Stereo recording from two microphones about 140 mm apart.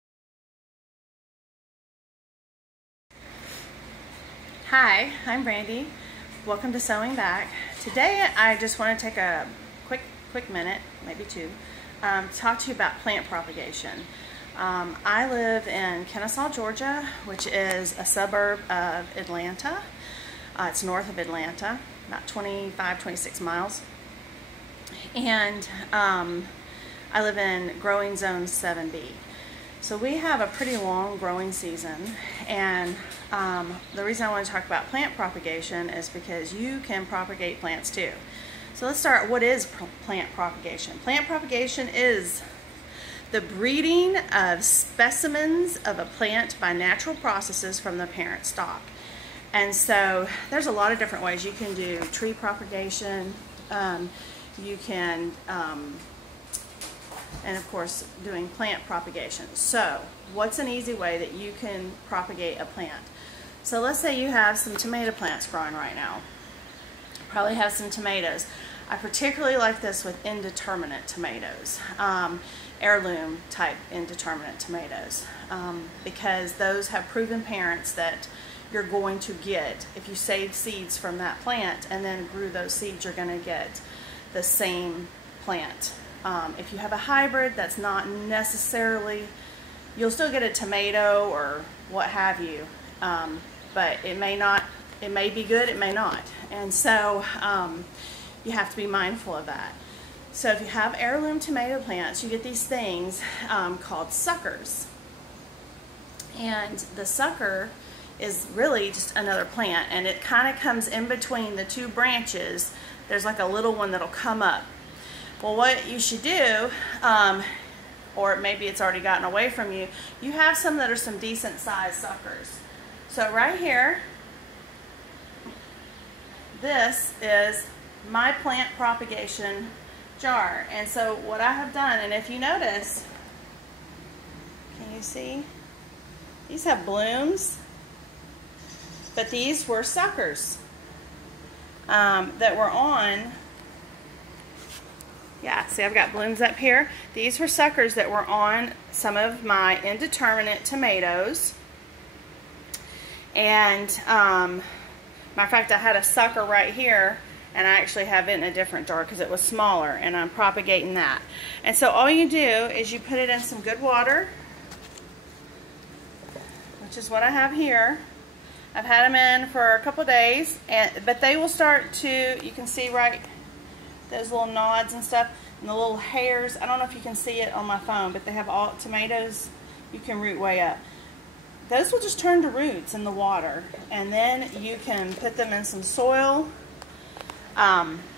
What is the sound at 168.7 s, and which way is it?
A woman's voice, 35° left (ahead or behind).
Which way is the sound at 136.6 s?
55° left (ahead or behind).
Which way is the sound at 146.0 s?
15° left (ahead or behind).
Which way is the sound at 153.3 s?
20° left (ahead or behind).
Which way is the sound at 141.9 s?
40° left (ahead or behind).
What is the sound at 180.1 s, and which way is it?
A woman's voice, 35° left (ahead or behind).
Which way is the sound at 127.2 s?
10° right (ahead or behind).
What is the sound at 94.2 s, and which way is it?
A woman's voice, 10° left (ahead or behind).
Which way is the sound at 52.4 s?
15° left (ahead or behind).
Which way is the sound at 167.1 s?
40° left (ahead or behind).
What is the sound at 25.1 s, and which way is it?
A woman's voice, 5° left (ahead or behind).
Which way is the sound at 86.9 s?
10° left (ahead or behind).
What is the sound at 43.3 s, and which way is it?
A woman's voice, centre (ahead or behind).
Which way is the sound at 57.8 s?
5° left (ahead or behind).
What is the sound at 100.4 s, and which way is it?
A woman's voice, 10° left (ahead or behind).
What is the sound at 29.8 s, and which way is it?
A woman's voice, 5° left (ahead or behind).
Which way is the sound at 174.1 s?
35° left (ahead or behind).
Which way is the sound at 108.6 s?
15° left (ahead or behind).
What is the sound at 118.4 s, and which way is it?
A woman's voice, 5° left (ahead or behind).